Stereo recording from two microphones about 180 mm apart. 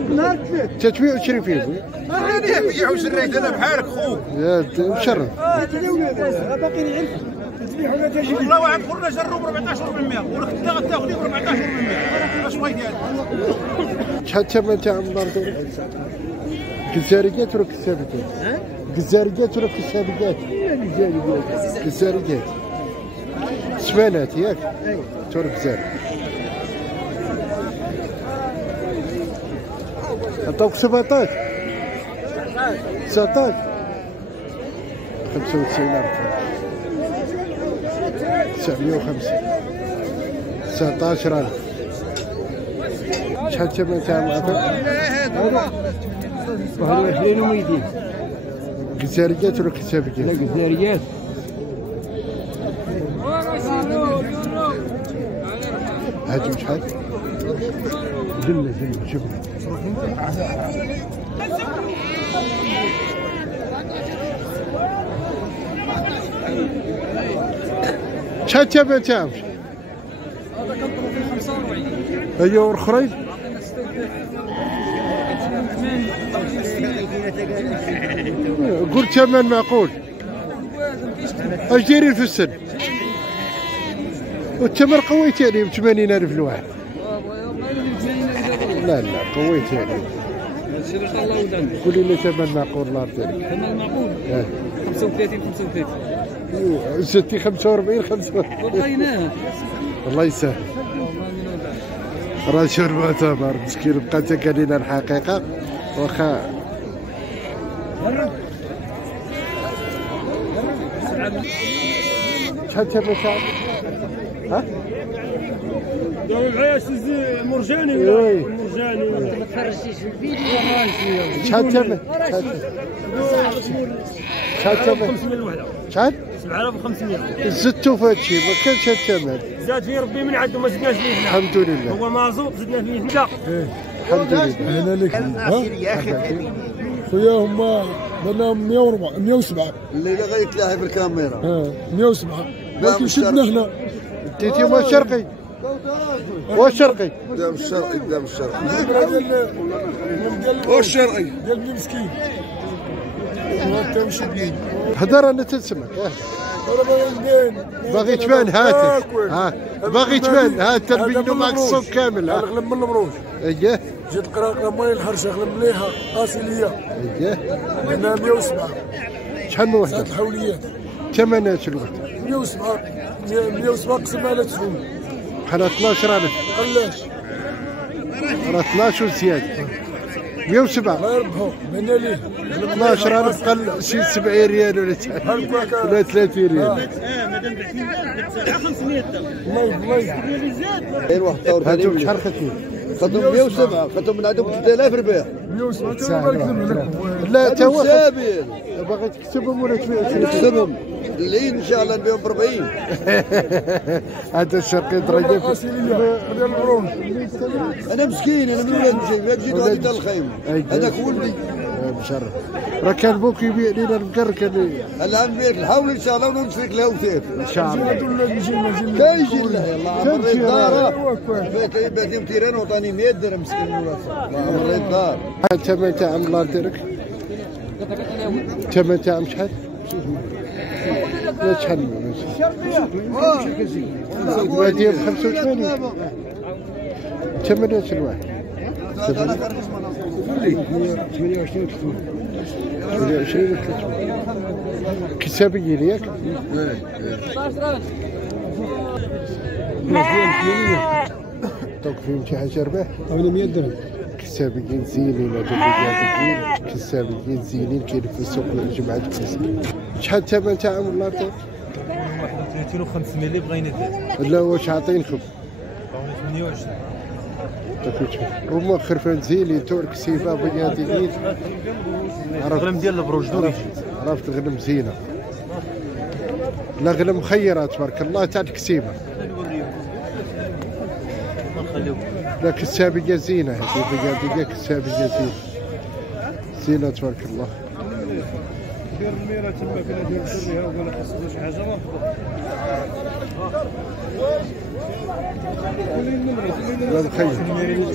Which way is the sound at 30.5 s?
15° left (ahead or behind).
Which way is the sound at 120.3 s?
65° right (ahead or behind).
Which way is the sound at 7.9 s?
70° right (ahead or behind).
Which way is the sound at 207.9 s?
35° left (ahead or behind).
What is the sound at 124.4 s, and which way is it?
Speech, 60° right (ahead or behind).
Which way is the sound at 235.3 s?
20° right (ahead or behind).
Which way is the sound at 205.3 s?
25° left (ahead or behind).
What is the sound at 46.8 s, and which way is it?
A man's voice, 35° left (ahead or behind).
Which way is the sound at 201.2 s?
35° left (ahead or behind).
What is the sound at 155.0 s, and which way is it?
A man's voice, 10° left (ahead or behind).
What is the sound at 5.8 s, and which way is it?
Speech, 40° right (ahead or behind).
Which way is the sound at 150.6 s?
55° right (ahead or behind).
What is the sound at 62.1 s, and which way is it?
Sheep, 75° right (ahead or behind).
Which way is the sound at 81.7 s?
5° right (ahead or behind).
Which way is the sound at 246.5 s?
65° right (ahead or behind).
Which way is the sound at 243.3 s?
65° right (ahead or behind).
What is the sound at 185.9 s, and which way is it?
A man's voice, centre (ahead or behind).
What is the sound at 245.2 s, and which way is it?
Speech, 5° left (ahead or behind).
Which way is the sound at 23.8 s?
5° left (ahead or behind).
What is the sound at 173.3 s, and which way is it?
Speech, 20° right (ahead or behind).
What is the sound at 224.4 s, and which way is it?
Speech, 30° left (ahead or behind).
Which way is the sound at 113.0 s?
55° right (ahead or behind).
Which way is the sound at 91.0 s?
45° left (ahead or behind).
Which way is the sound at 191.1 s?
35° left (ahead or behind).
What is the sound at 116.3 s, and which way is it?
A man's voice, 40° left (ahead or behind).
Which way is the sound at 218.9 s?
35° left (ahead or behind).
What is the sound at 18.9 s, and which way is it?
Speech, 20° left (ahead or behind).